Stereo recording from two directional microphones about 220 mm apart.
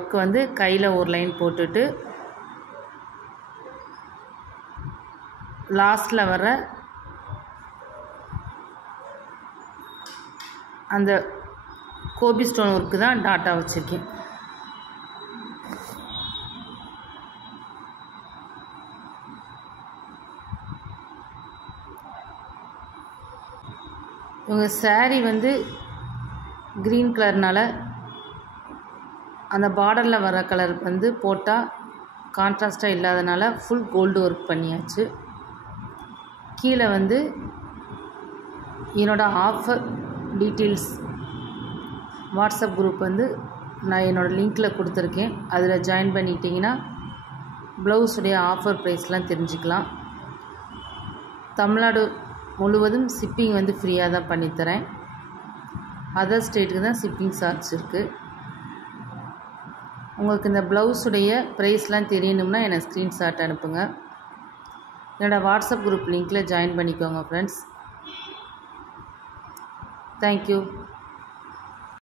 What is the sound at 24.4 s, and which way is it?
A woman's voice, 15° right (ahead or behind).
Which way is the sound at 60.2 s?
15° right (ahead or behind).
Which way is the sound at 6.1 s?
10° right (ahead or behind).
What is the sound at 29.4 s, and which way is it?
Speech, 15° right (ahead or behind).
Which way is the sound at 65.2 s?
15° right (ahead or behind).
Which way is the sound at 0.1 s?
10° right (ahead or behind).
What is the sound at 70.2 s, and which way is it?
Speech, 15° right (ahead or behind).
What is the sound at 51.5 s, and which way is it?
A woman's voice, 15° right (ahead or behind).